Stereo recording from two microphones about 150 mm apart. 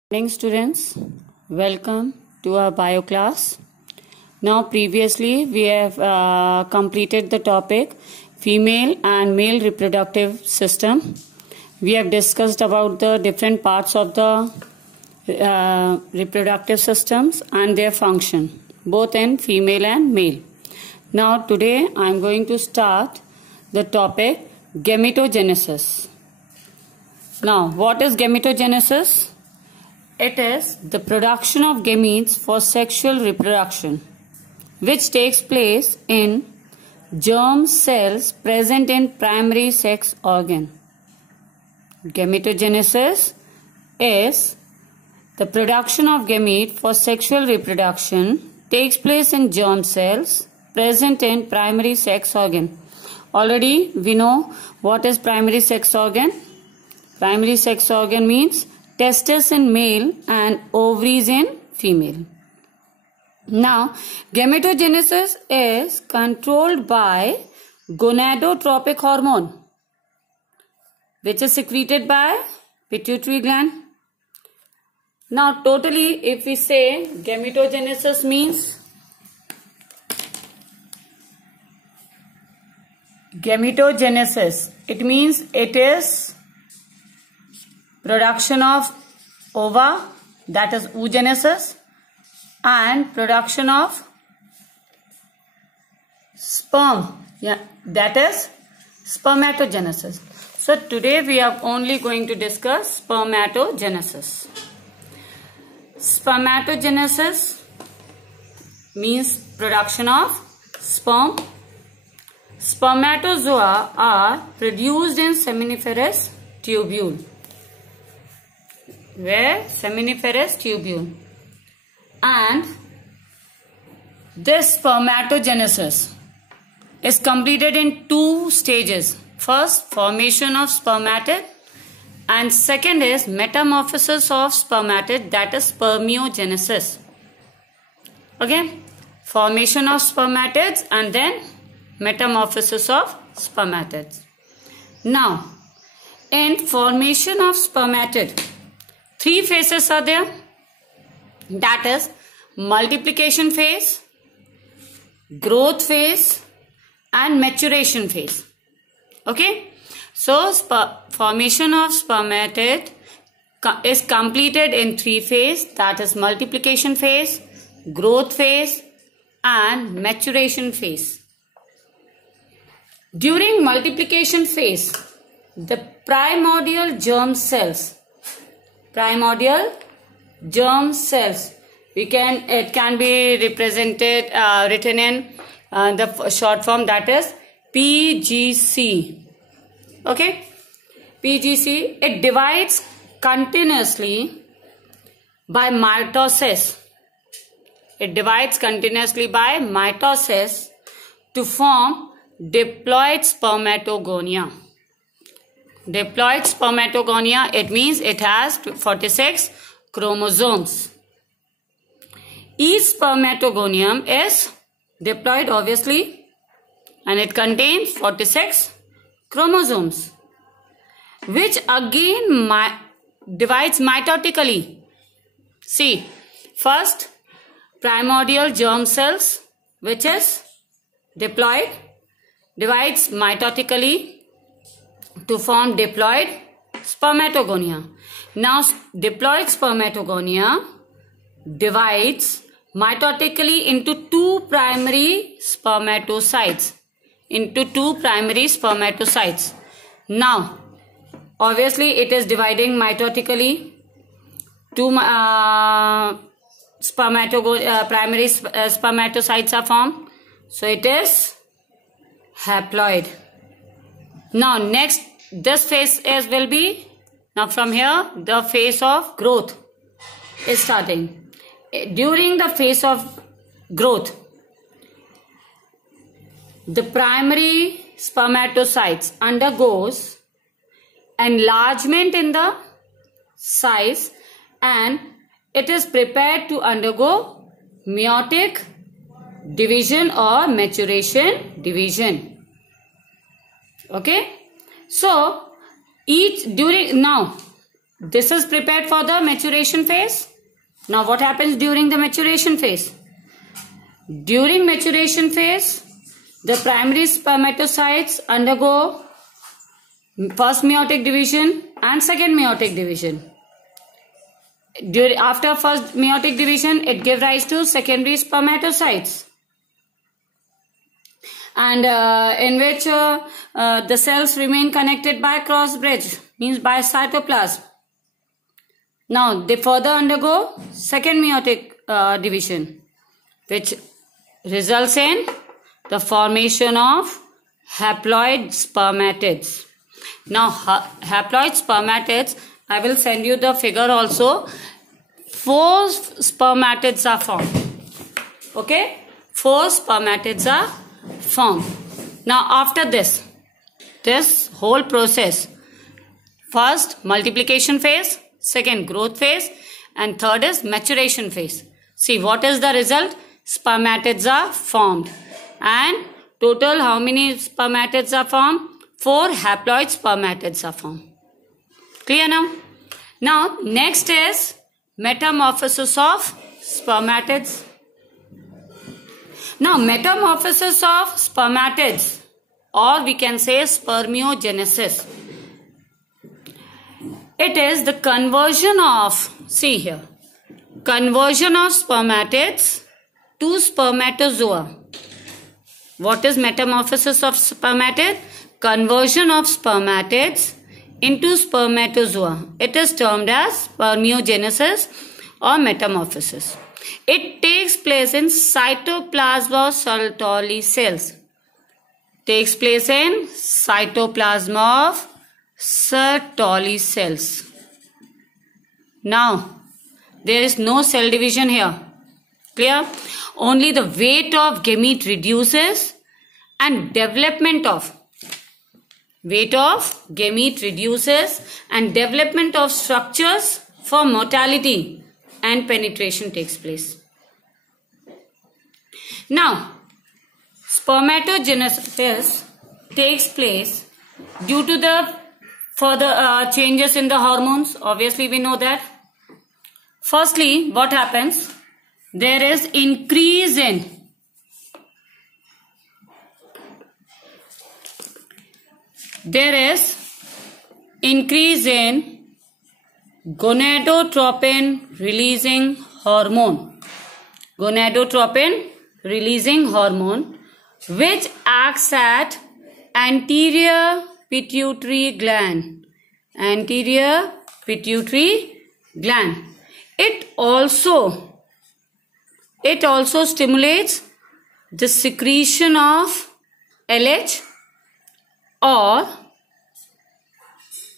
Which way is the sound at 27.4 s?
45° right (ahead or behind).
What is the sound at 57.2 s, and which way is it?
Speech, 40° right (ahead or behind).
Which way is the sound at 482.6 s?
5° right (ahead or behind).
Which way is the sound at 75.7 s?
50° right (ahead or behind).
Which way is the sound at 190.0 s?
15° right (ahead or behind).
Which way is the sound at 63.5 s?
55° right (ahead or behind).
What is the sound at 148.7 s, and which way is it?
Speech, 10° right (ahead or behind).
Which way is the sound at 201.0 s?
15° right (ahead or behind).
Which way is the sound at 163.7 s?
10° right (ahead or behind).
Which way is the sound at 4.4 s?
45° right (ahead or behind).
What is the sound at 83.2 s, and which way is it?
A woman's voice, 15° right (ahead or behind).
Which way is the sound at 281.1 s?
15° right (ahead or behind).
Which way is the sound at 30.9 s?
55° right (ahead or behind).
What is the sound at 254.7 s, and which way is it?
A woman's voice, 15° right (ahead or behind).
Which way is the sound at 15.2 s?
60° right (ahead or behind).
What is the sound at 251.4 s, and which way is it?
Speech, 15° right (ahead or behind).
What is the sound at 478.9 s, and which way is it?
Speech, 5° right (ahead or behind).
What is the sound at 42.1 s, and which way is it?
A woman's voice, 55° right (ahead or behind).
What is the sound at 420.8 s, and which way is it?
Speech, centre (ahead or behind).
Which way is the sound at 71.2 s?
50° right (ahead or behind).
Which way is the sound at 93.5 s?
15° right (ahead or behind).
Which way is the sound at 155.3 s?
20° right (ahead or behind).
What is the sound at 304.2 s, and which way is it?
Speech, 20° right (ahead or behind).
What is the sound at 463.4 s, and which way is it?
Speech, centre (ahead or behind).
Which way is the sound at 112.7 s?
10° right (ahead or behind).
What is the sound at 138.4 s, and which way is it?
A woman's voice, 15° right (ahead or behind).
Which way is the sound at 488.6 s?
5° right (ahead or behind).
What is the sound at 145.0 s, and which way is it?
Speech, 20° right (ahead or behind).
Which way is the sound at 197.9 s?
15° right (ahead or behind).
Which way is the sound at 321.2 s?
25° right (ahead or behind).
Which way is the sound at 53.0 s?
35° right (ahead or behind).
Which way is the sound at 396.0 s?
5° left (ahead or behind).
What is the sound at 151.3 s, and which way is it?
A woman's voice, 15° right (ahead or behind).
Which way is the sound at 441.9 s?
20° right (ahead or behind).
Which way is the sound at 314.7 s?
20° right (ahead or behind).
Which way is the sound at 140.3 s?
15° right (ahead or behind).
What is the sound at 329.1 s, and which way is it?
A woman's voice, 20° right (ahead or behind).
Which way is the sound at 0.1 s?
50° right (ahead or behind).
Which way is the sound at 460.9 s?
Centre (ahead or behind).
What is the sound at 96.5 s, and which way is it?
A woman's voice, 20° right (ahead or behind).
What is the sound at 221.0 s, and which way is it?
A woman's voice, 20° right (ahead or behind).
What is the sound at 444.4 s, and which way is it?
Speech, 10° right (ahead or behind).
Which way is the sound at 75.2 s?
30° right (ahead or behind).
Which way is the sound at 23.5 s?
50° right (ahead or behind).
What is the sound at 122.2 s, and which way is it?
A child's voice, 25° right (ahead or behind).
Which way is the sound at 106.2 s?
15° right (ahead or behind).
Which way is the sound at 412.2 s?
5° left (ahead or behind).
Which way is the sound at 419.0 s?
5° left (ahead or behind).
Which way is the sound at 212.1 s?
20° right (ahead or behind).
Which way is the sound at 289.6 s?
25° right (ahead or behind).